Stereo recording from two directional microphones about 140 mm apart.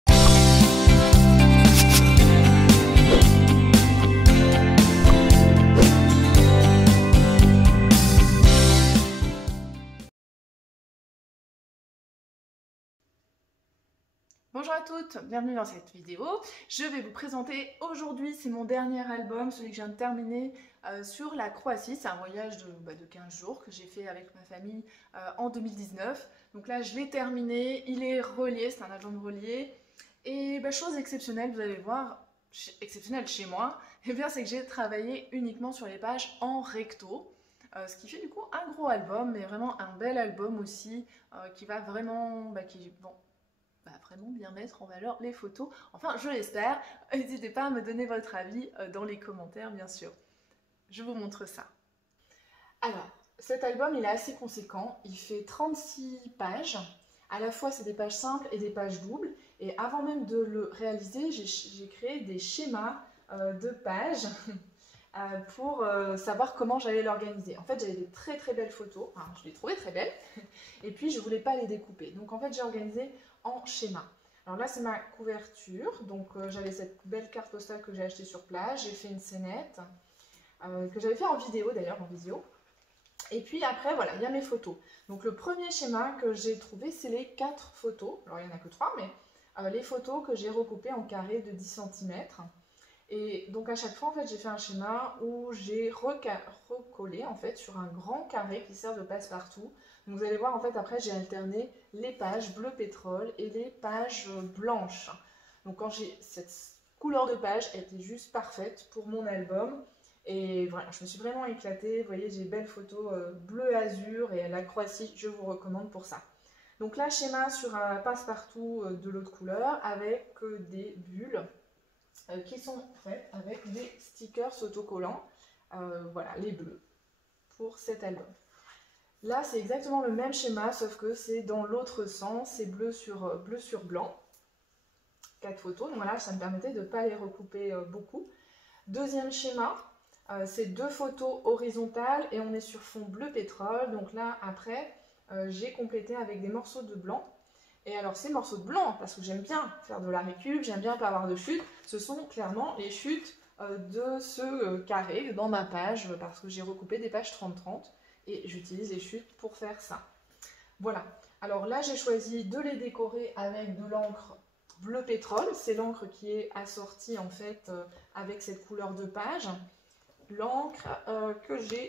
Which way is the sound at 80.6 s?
15° left (ahead or behind).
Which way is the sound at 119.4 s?
10° left (ahead or behind).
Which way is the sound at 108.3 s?
15° left (ahead or behind).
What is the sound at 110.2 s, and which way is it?
Speech, 15° left (ahead or behind).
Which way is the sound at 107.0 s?
15° left (ahead or behind).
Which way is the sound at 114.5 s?
15° left (ahead or behind).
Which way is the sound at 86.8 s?
15° left (ahead or behind).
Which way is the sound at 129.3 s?
15° left (ahead or behind).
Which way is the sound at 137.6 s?
10° left (ahead or behind).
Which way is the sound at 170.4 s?
15° left (ahead or behind).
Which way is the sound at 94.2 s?
15° left (ahead or behind).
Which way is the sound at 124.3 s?
15° left (ahead or behind).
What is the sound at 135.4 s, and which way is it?
Speech, 15° left (ahead or behind).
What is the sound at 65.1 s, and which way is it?
Speech, 10° left (ahead or behind).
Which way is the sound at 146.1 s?
10° left (ahead or behind).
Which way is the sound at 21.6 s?
Centre (ahead or behind).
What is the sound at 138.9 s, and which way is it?
Speech, 15° left (ahead or behind).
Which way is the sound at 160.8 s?
10° left (ahead or behind).